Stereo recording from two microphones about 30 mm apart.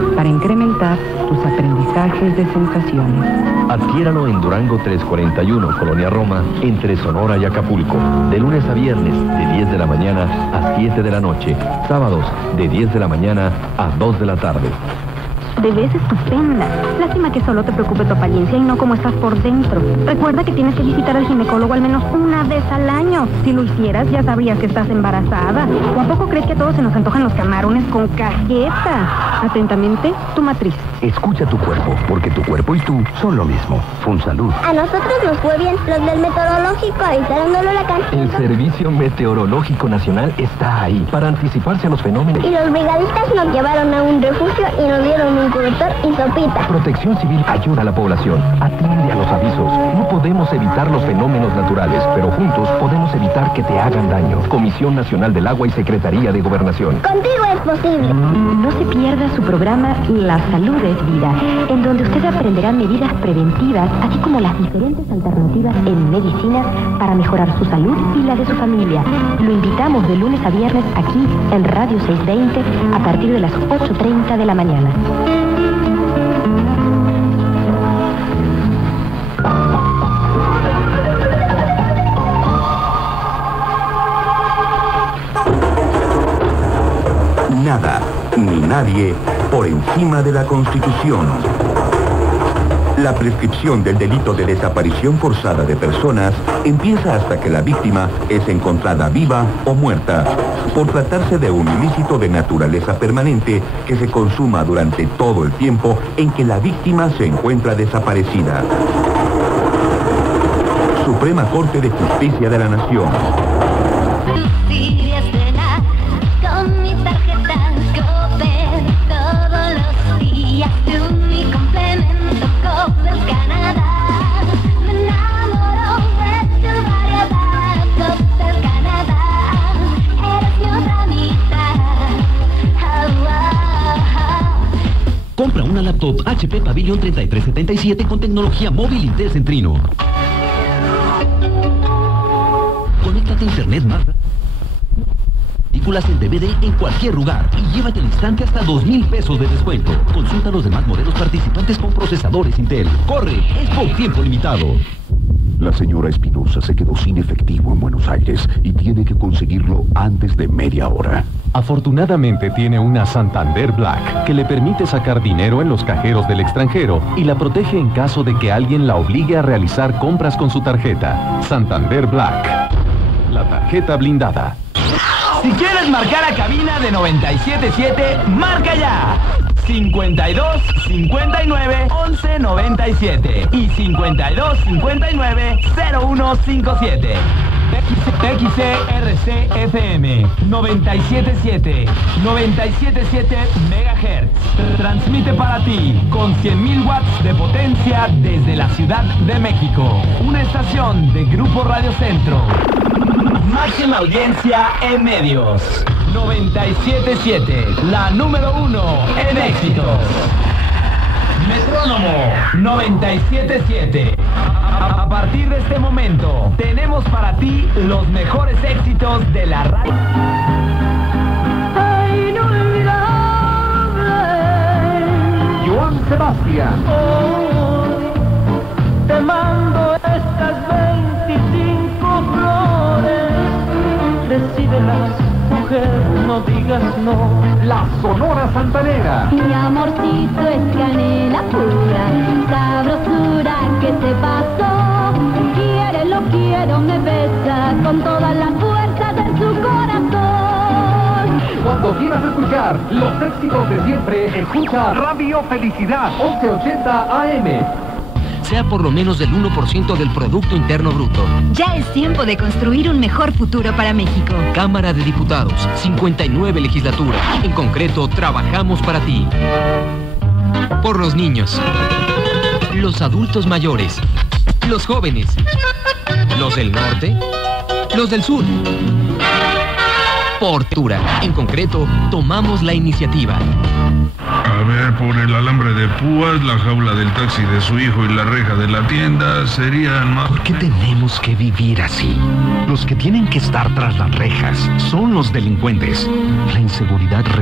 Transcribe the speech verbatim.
para incrementar tus aprendizajes de sensaciones. Adquiéralo en Durango trescientos cuarenta y uno, Colonia Roma, entre Sonora y Acapulco. De lunes a viernes, de diez de la mañana a siete de la noche. Sábados, de diez de la mañana a dos de la tarde. Te ves estupenda. Lástima que solo te preocupe tu apariencia y no cómo estás por dentro. Recuerda que tienes que visitar al ginecólogo al menos una vez al año. Si lo hicieras, ya sabrías que estás embarazada. ¿O a poco crees que a todos se nos antojan los camarones con cajeta? Atentamente, tu matriz. Escucha tu cuerpo, porque tu cuerpo y tú son lo mismo. Funsalud. A nosotros nos fue bien. Los del meteorológico avisaron del huracán. El Servicio Meteorológico Nacional está ahí para anticiparse a los fenómenos. Y los brigadistas nos llevaron a un refugio y nos dieron un cobertor y sopita. Protección Civil ayuda a la población. Atiende a los avisos. No podemos evitar los fenómenos naturales, pero juntos podemos evitar que te hagan daño. Comisión Nacional del Agua y Secretaría de Gobernación. Contigo es posible. No se pierda su programa La Salud es Vida, en donde usted aprenderá medidas preventivas, así como las diferentes alternativas en medicina para mejorar su salud y la de su familia. Lo invitamos de lunes a viernes aquí en Radio seiscientos veinte a partir de las ocho treinta de la mañana. Nada, ni nadie, por encima de la Constitución. La prescripción del delito de desaparición forzada de personas empieza hasta que la víctima es encontrada viva o muerta, por tratarse de un ilícito de naturaleza permanente que se consuma durante todo el tiempo en que la víctima se encuentra desaparecida. Suprema Corte de Justicia de la Nación. Compra una laptop H P Pavilion treinta y tres setenta y siete con tecnología móvil Intel Centrino. Conéctate a internet más rápido. Películas en D V D en cualquier lugar y llévate al instante hasta dos mil pesos de descuento. Consulta los demás modelos participantes con procesadores Intel. ¡Corre! Es por tiempo limitado. La señora Espinosa se quedó sin efectivo en Buenos Aires y tiene que conseguirlo antes de media hora. Afortunadamente tiene una Santander Black que le permite sacar dinero en los cajeros del extranjero y la protege en caso de que alguien la obligue a realizar compras con su tarjeta. Santander Black, la tarjeta blindada. Si quieres marcar a cabina de noventa y siete punto siete, marca ya. cincuenta y dos, cincuenta y nueve, once, noventa y siete y cincuenta y dos, cincuenta y nueve, cero uno cincuenta y siete. X C R C F M noventa y siete punto siete, noventa y siete punto siete megahertz. Transmite para ti con cien mil watts de potencia desde la Ciudad de México. Una estación de Grupo Radio Centro. Máxima audiencia en medios. noventa y siete punto siete, la número uno en éxitos. Metrónomo noventa y siete punto siete. A partir de este momento, tenemos para ti los mejores éxitos de la radio. Joan Sebastián. Oh, te mando estas veinticinco flores. Recíbelas, mujer, no digas no. La Sonora Santanera. Mi amorcito es canela pura, sabrosura que se pasó. Quiere, lo quiero, me besa con toda la fuerza de su corazón. Cuando quieras escuchar los éxitos de siempre, escucha Radio Felicidad once ochenta A M. Sea por lo menos del uno por ciento del Producto Interno Bruto. Ya es tiempo de construir un mejor futuro para México. Cámara de Diputados, cincuenta y nueve legislaturas. En concreto, trabajamos para ti. Por los niños, los adultos mayores, los jóvenes, los del norte, los del sur. Por Tura. En concreto, tomamos la iniciativa. A ver, por el alambre de púas, la jaula del taxi de su hijo y la reja de la tienda serían más... ¿Por qué tenemos que vivir así? Los que tienen que estar tras las rejas son los delincuentes. La inseguridad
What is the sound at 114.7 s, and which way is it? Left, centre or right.
Music, right.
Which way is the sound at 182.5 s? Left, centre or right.
Right.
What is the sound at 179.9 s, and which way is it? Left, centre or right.
Speech, right.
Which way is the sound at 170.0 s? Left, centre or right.
Right.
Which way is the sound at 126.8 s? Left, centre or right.
Right.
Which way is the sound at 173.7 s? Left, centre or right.
Right.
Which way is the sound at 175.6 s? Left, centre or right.
Right.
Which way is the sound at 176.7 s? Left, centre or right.
Right.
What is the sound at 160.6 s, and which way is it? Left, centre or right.
Speech, right.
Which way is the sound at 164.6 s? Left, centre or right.
Right.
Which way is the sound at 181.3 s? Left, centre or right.
Right.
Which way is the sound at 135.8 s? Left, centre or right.
Right.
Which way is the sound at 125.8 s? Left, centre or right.
Right.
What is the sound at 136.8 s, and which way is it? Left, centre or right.
Speech, right.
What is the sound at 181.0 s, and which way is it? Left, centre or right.
Speech, right.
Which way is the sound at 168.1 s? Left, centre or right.
Right.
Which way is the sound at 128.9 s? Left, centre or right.
Right.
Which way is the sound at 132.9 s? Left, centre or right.
Right.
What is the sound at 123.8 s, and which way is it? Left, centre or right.
Music, right.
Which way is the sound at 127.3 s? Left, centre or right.
Right.